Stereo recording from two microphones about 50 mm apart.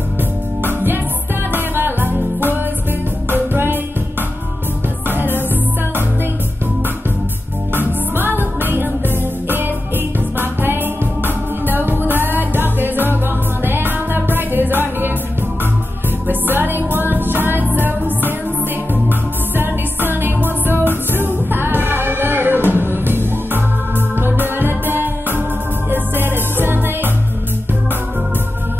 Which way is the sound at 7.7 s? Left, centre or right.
Right.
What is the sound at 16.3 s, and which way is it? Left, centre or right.
Music, right.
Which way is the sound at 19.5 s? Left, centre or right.
Right.